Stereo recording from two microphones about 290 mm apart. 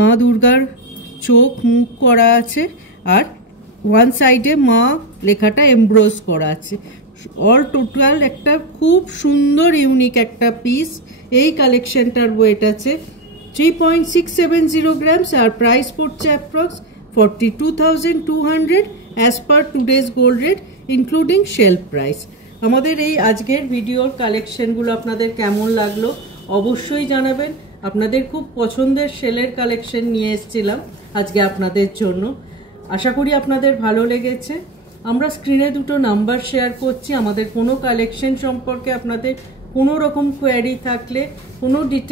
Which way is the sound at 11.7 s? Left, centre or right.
Left.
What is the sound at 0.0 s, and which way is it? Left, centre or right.
A woman's voice, left.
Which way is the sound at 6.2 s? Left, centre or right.
Left.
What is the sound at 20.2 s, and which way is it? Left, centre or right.
A woman's voice, left.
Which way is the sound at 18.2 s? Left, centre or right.
Left.